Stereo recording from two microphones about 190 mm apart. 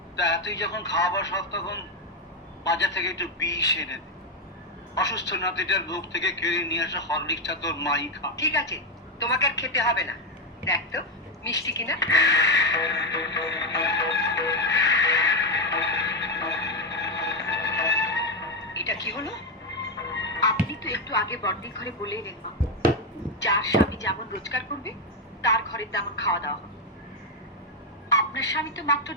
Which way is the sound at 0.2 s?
70° left (ahead or behind).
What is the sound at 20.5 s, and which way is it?
Music, 70° left (ahead or behind).